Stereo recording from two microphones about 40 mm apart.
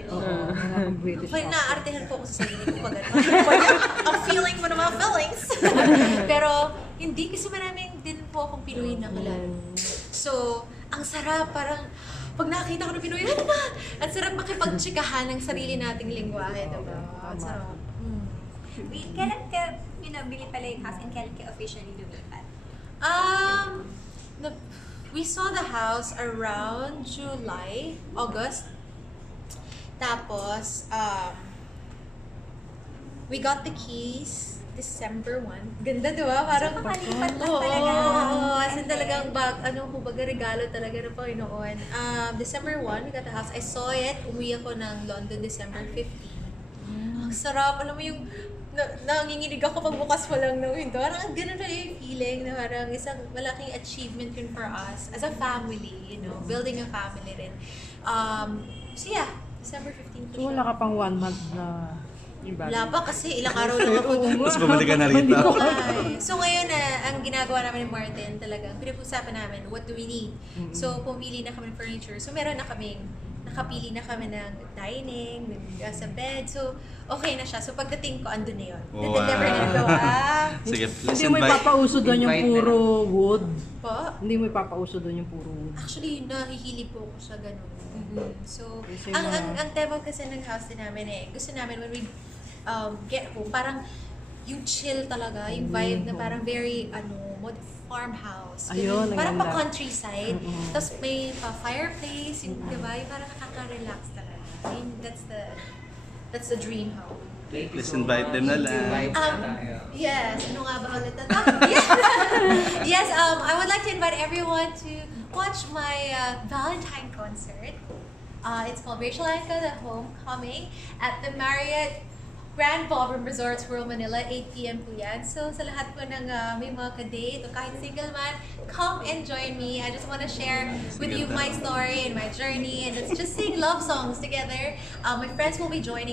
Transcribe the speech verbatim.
Oo, uh, British accent. Naartehan po ako sa sarili ko pag ano. Ang feeling mo na mga feelings. Pero hindi kasi maraming din po akong Pinoy na kilala. So, ang sarap, parang pag nakakita ko ng Pinoy, ano ba? Ang sarap makipag-chikahan ng sarili nating lingwahe, diba? Ang sarap. Mm. Kailan ka pinabili pala yung house and kailan ka officially lumipat? Um, the, we saw the house around July, August. Tapos, um, we got the keys December first. Ganda, di ba? Parang, so, makalipat lang talaga. Oo, as in talagang bag, ano, kumbaga regalo talaga ng Panginoon. Um, December first, we got the house. I saw it. Umuwi ako ng London December fifteenth. Mm. Ang sarap. Alam mo yung, na, nanginginig ako pagbukas mo lang ng window. Parang ganun na yung feeling na parang isang malaking achievement yun for us as a family, you know, building a family rin. Um, so yeah, December fifteenth. So wala ka pang one month na wala pa kasi ilang araw lang ako doon. Mas bumalik ka na rito. So ngayon na, uh, ang ginagawa namin ni Martin talagang, pinag-usapan namin, what do we need? Mm-hmm. So pumili na kami ng furniture. So meron na kaming, nakapili na kami ng dining, uh, sa bed. So okay na siya. So pagdating ko, andun na yun. Wow. Deliver na yun. Ah. Sige, hindi mo ipapauso doon yung puro wood. Pa? Hindi mo ipapauso doon yung puro wood. Actually, nahihili po ako sa ganun. Mm-hmm. So, ang, ang, ang tema kasi ng house din namin eh, gusto namin when we um, get home, parang yung chill talaga, yung vibe na parang very, ano, mod farmhouse. Ayun, parang pa countryside. Mm-hmm. Tapos may uh, fireplace, yung, mm-hmm. diba? Yung parang nakaka-relax talaga. Yung, that's the, that's the dream home. Please invite them na lang. Um, yes, ano nga ba ulit na? Yes, yes um, I would like to invite everyone to watch my uh, Valentine concert. Uh, it's called Rachel Anka, The Homecoming, at the Marriott Grand Ballroom Resorts, World Manila, eight p m po yan. So sa lahat po ng uh, may mga ka-date o kahit single man, come and join me. I just want to share with you my story and my journey, and let's just sing love songs together. Uh, my friends will be joining.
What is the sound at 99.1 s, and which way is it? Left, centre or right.
A woman's voice, centre.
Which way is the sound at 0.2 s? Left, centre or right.
Left.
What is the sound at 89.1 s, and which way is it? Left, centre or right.
A woman's voice, centre.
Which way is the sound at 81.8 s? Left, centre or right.
Left.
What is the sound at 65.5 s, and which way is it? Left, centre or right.
A woman's voice, centre.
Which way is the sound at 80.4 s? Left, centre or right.
Centre.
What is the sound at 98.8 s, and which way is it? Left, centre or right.
A man's voice, centre.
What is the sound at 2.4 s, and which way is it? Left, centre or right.
Speech, centre.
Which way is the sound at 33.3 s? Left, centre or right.
Centre.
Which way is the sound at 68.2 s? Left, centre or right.
Centre.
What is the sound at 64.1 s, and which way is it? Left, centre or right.
A man's voice, centre.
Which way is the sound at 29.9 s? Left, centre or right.
Centre.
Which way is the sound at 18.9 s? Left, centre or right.
Centre.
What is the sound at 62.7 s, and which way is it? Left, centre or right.
A woman's voice, centre.